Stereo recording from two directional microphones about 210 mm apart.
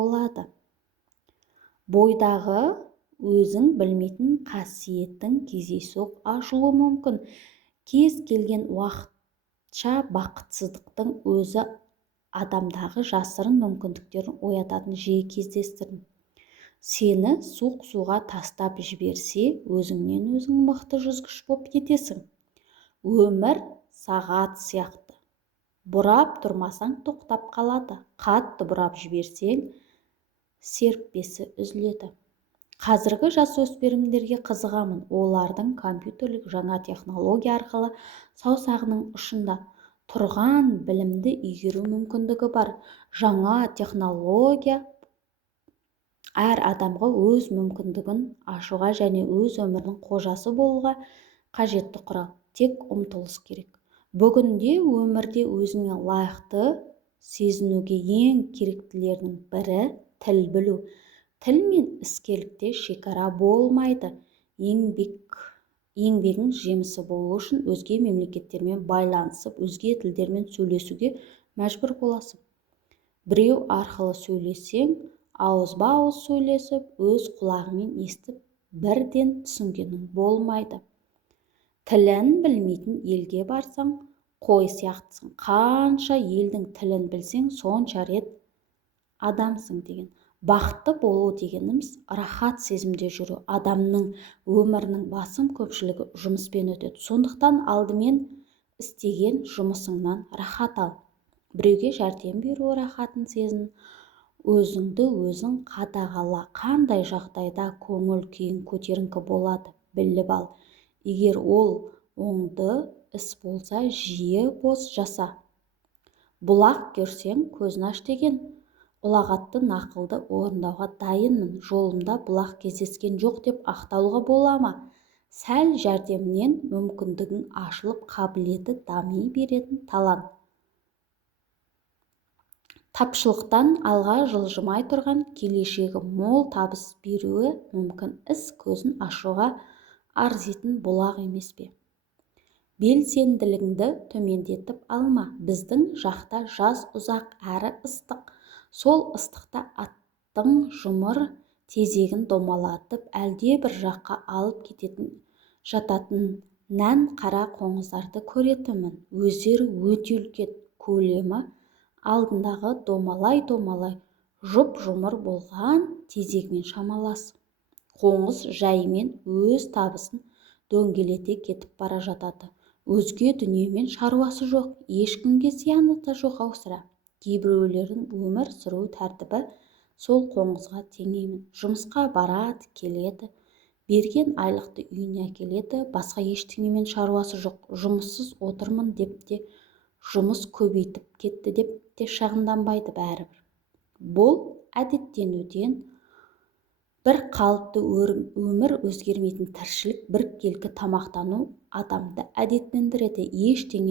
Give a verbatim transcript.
болады. Бойдағы өзің білмейтін қасиеттің кездейсоқ ашылуы мүмкін. Кез келген уақытша бақытсыздықтың өзі адамдағы жасырын мүмкіндіктерін оятатын жиі кездестірдім. Сені суық суға тастап жіберсе, өзіңнен өзің мықты жүзгіш болып кетесің. Өмір сағат сияқты. Бұрап тұрмасаң тоқтап қалады. Қатты бұрап жіберсең, серіппесі үзіледі. Қазіргі жасөспірімдерге қызығамын. Олардың компьютерлік жаңа технология арқылы саусағының ұшында тұрған білімді игеру мүмкіндігі бар. Жаңа технология әр адамға өз мүмкіндігін ашуға және өз өмірінің қожасы болуға қажетті құрал. Тек ұмтылыс керек. Бүгінде өмірде өзіңе лайықты сезінуге ең керектілердің бірі тіл білу. Тіл мен іскерлікте шекара болмайды. Еңбек, еңбегің жемісі болу үшін өзге мемлекеттермен байланысып, өзге тілдермен сөйлесуге мәжбүр боласың. Біреу арқылы сөйлесең, ауызба-ауыз сөйлесіп, өз құлағымен естіп, бірден түсінгенің болмайды. Тілін білмейтін елге барсаң, қой сияқтысың. Қанша елдің тілін білсең, сонша рет адамсың деген. Бақытты болу дегеніміз рахат сезімде жүру. Адамның өмірінің басым көпшілігі жұмыспен өтеді. Сондықтан алдымен істеген жұмысыңнан рахат ал. Біреуге жәрдем беру рахатын сезін. Өзіңді өзің қадағала. Қандай жағдайда көңіл күйің көтеріңкі болады, біліп ал. Егер ол оңды іс болса, жиі бос жаса. Бұлақ көрсең, көзін аш деген. Ұлағатты нақылды орындауға дайынмын. Жолымда бұлақ кездескен жоқ деп ақтауға бола ма? Сәл жәрдемнен мүмкіндігің ашылып, қабілеті дами беретін талант. Тапшылықтан алға жылжымай тұрған келешегі мол табыс беруі мүмкін іс көзін ашуға арзитын бұлақ емес пе? Белсенділігіңді төмендетіп алма. Біздің жақта жаз ұзақ әрі ыстық. Сол ыстықта аттың жұмыр тезегін домалатып, әлде бір жаққа алып кететін жататын нән қара қоңыздарды көретімін. Өздері өте үлкен, көлемі алдындағы домалай-домалай жұп-жұмыр болған тезегімен шамалас. Қоңыз жайымен өз табысын дөңгелете кетіп бара жатады. Өзге дүниемен шаруасы жоқ, ешкімге зияны да жоқ аусыра. Кейбіреулердің өмір сүру тәртібі сол қоңызға теңеймін. Жұмысқа барады, келеді, берген айлықты үйіне әкеледі, басқа ештеңемен шаруасы жоқ. Жұмыссыз отырмын деп те, жұмыс көбейтіп кетті деп те шағынданбайды бәрібір. Бұл әдеттенуден бір қалыпты өмір өзгермейтін тіршілік, бір келкі тамақтану адамды әдеттендіреді. Ештеңе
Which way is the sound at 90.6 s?
35° right (ahead or behind).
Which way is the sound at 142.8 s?
30° right (ahead or behind).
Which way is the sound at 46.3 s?
35° right (ahead or behind).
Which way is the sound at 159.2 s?
35° right (ahead or behind).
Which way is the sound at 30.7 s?
30° right (ahead or behind).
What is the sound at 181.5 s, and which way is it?
Speech, 30° right (ahead or behind).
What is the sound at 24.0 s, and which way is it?
Speech, 30° right (ahead or behind).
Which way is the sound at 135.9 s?
30° right (ahead or behind).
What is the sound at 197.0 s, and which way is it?
Speech, 30° right (ahead or behind).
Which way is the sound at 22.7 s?
30° right (ahead or behind).